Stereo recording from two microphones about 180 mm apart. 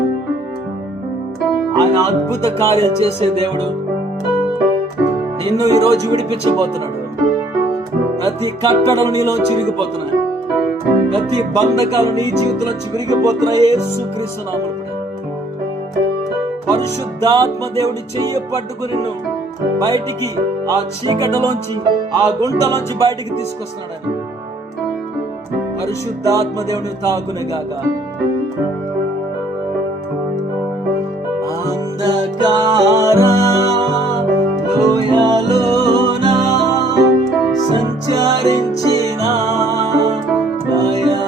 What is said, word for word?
ఆయన అద్భుత కార్యాలు చేసే దేవుడు. నిన్ను ఈ రోజు విడిపించబోతున్నాడు. ప్రతి కట్టడం నీలో చిరిగిపోతున్నాయి, ప్రతి బంధకాలు నీ జీవితంలో విరిగిపోతున్నాయి. యేసుక్రీస్తు నామమున పరిశుద్ధాత్మ దేవుడి చెయ్యి పట్టుకుని నిన్ను బయటికి ఆ చీకటిలోంచి, ఆ గుంటలోంచి బయటికి తీసుకొస్తున్నాడు ఆయన. పరిశుద్ధాత్మ దేవుని తాకునే గాక. అంధకారా లోయలోన సంచరించిన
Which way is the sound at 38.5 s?
20° left (ahead or behind).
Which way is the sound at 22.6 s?
20° right (ahead or behind).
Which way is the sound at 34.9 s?
25° right (ahead or behind).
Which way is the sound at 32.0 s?
20° right (ahead or behind).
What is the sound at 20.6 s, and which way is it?
Music, 20° right (ahead or behind).